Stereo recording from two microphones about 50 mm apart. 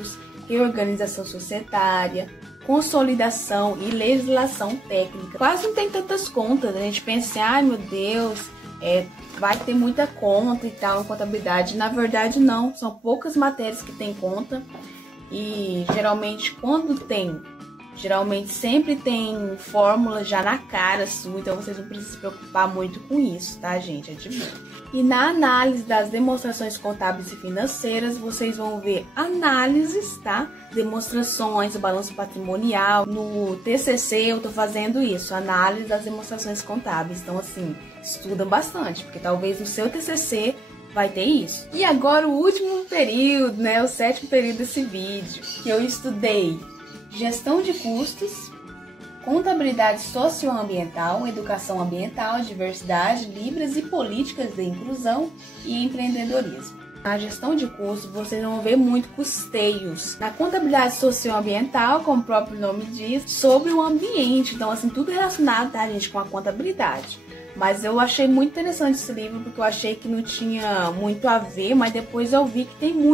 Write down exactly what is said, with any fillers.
reorganização societária, consolidação e legislação técnica. Quase não tem tantas contas, a gente pensa, ai meu Deus, é, vai ter muita conta e tal em contabilidade. Na verdade não, são poucas matérias que tem conta e geralmente quando tem, geralmente sempre tem fórmula já na cara sua, então vocês não precisam se preocupar muito com isso, tá gente? É de boa. E na análise das demonstrações contábeis e financeiras, vocês vão ver análises, tá? Demonstrações, balanço patrimonial. No T C C eu tô fazendo isso, análise das demonstrações contábeis. Então assim, estudam bastante, porque talvez no seu T C C vai ter isso. E agora o último período, né? O sétimo período desse vídeo, que eu estudei gestão de custos, contabilidade socioambiental, educação ambiental, diversidade, libras e políticas de inclusão e empreendedorismo. Na gestão de custos, vocês vão ver muito custeios. Na contabilidade socioambiental, como o próprio nome diz, sobre o ambiente. Então, assim, tudo relacionado, tá, gente, com a contabilidade. Mas eu achei muito interessante esse livro, porque eu achei que não tinha muito a ver, mas depois eu vi que tem muito.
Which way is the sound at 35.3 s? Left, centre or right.
Left.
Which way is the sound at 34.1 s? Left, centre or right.
Left.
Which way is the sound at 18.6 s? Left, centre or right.
Left.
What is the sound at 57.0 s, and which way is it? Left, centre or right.
A woman's voice, left.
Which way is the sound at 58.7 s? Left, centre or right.
Left.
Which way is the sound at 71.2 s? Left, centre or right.
Left.